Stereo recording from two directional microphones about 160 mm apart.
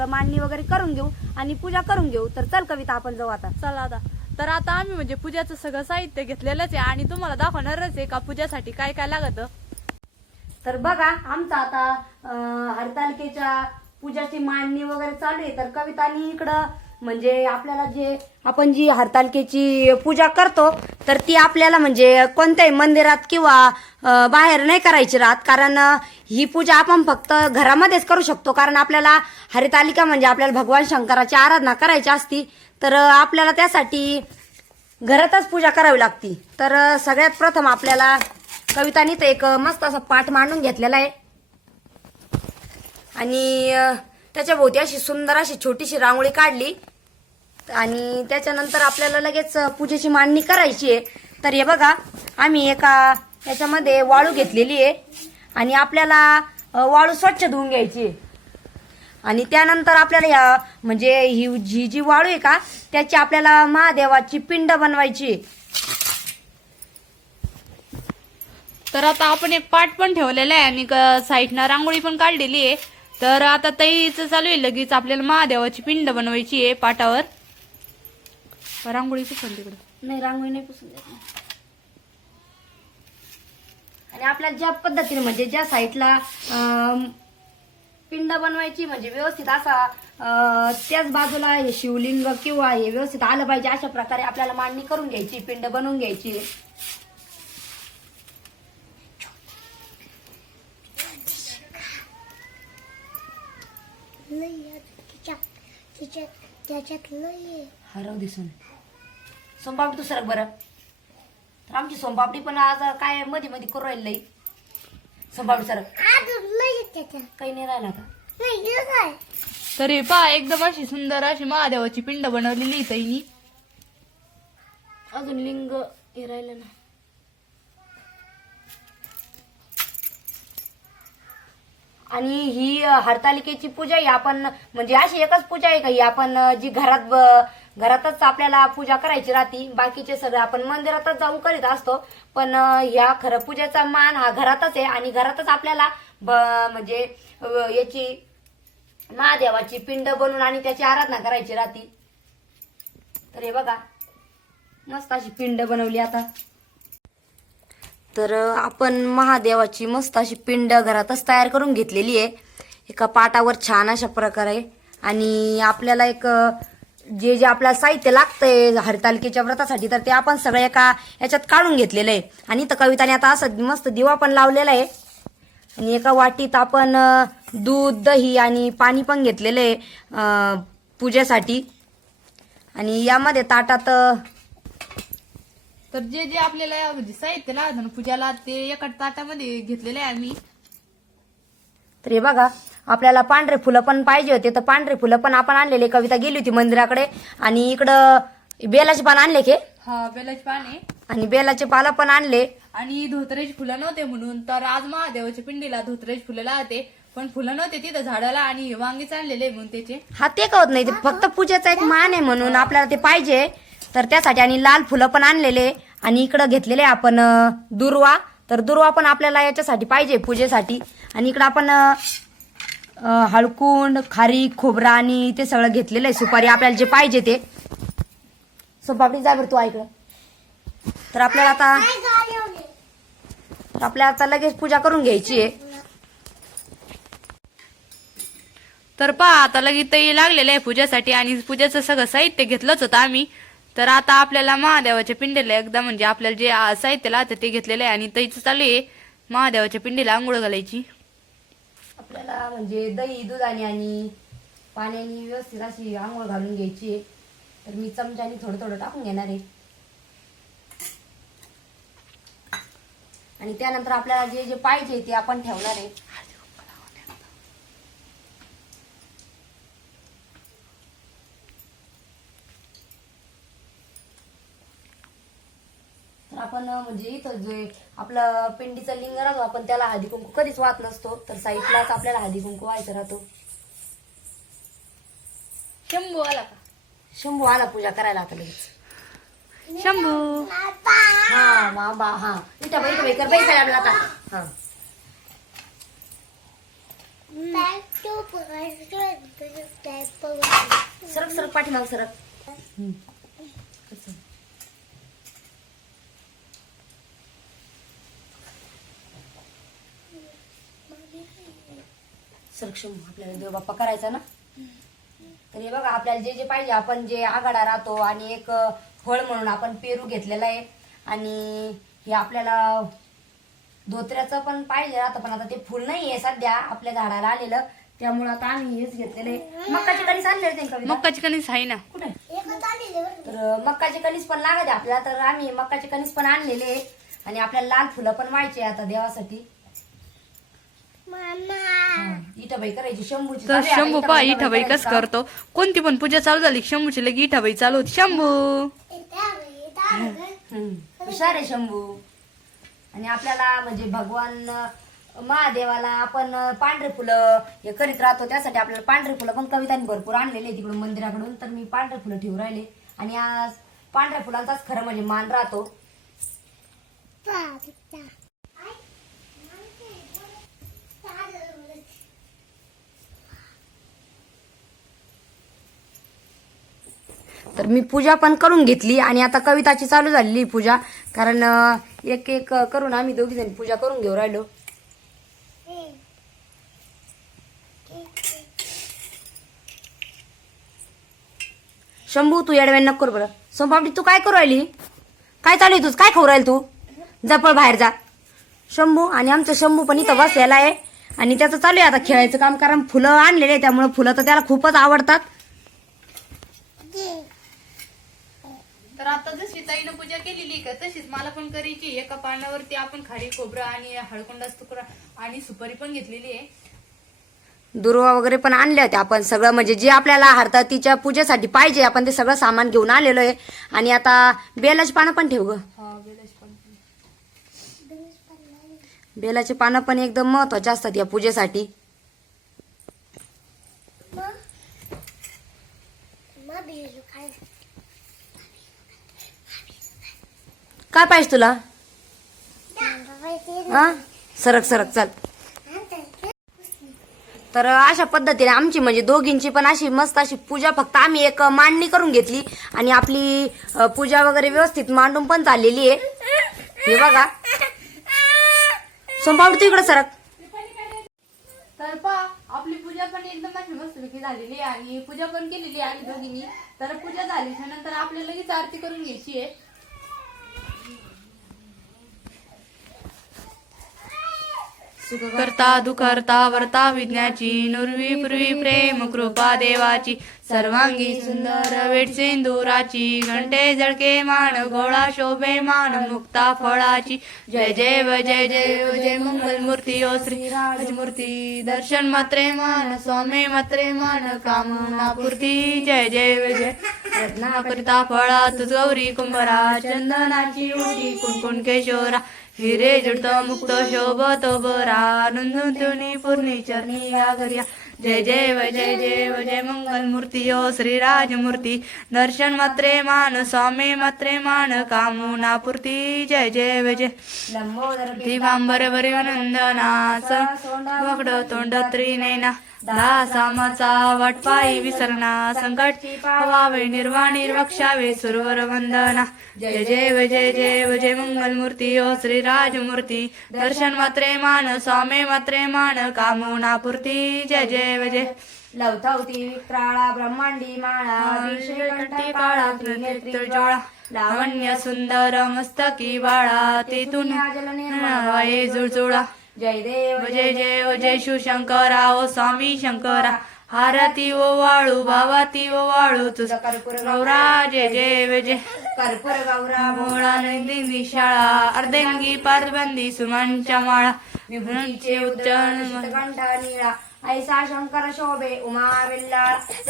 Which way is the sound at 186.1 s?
40° right (ahead or behind).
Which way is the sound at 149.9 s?
10° left (ahead or behind).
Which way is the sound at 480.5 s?
20° left (ahead or behind).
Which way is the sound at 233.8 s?
10° left (ahead or behind).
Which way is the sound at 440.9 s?
Centre (ahead or behind).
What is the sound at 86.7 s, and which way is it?
A woman's voice, 55° left (ahead or behind).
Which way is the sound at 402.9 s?
Centre (ahead or behind).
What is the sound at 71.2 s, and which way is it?
Speech, centre (ahead or behind).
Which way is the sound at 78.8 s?
Centre (ahead or behind).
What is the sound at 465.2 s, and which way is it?
A woman's voice, 20° right (ahead or behind).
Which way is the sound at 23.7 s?
Centre (ahead or behind).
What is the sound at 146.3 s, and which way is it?
A woman's voice, 10° left (ahead or behind).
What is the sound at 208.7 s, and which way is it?
A woman's voice, 25° right (ahead or behind).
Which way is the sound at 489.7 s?
5° left (ahead or behind).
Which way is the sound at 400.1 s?
Centre (ahead or behind).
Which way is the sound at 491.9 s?
5° left (ahead or behind).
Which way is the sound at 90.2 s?
35° left (ahead or behind).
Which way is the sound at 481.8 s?
5° right (ahead or behind).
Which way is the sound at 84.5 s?
40° left (ahead or behind).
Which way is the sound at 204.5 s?
15° right (ahead or behind).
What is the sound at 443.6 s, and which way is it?
A child's voice, centre (ahead or behind).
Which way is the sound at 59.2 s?
Centre (ahead or behind).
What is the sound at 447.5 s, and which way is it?
A woman's voice, centre (ahead or behind).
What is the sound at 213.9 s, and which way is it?
A woman's voice, centre (ahead or behind).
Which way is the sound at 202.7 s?
25° right (ahead or behind).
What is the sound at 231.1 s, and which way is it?
A woman's voice, centre (ahead or behind).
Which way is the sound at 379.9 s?
5° right (ahead or behind).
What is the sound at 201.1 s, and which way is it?
A woman's voice, centre (ahead or behind).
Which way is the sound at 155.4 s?
55° left (ahead or behind).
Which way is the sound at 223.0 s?
Centre (ahead or behind).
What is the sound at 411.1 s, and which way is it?
Speech, centre (ahead or behind).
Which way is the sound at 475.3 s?
5° left (ahead or behind).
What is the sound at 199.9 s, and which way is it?
A woman's voice, 20° right (ahead or behind).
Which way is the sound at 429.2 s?
5° right (ahead or behind).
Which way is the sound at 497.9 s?
Centre (ahead or behind).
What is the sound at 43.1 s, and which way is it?
A woman's voice, centre (ahead or behind).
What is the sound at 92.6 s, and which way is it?
A woman's voice, 50° left (ahead or behind).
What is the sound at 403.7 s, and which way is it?
Speech, 5° left (ahead or behind).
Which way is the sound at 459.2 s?
5° left (ahead or behind).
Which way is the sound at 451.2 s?
Centre (ahead or behind).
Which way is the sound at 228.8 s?
15° right (ahead or behind).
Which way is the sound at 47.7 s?
Centre (ahead or behind).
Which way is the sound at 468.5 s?
25° right (ahead or behind).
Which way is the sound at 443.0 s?
20° left (ahead or behind).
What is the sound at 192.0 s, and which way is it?
A woman's voice, 15° right (ahead or behind).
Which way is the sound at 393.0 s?
15° left (ahead or behind).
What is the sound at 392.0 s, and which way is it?
Speech, 5° left (ahead or behind).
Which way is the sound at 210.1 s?
Centre (ahead or behind).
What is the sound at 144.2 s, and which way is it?
A woman's voice, 10° left (ahead or behind).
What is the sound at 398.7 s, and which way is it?
Speech, 15° left (ahead or behind).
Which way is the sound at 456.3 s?
55° right (ahead or behind).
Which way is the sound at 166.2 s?
5° left (ahead or behind).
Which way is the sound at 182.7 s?
Centre (ahead or behind).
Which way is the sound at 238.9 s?
10° left (ahead or behind).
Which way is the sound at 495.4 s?
10° left (ahead or behind).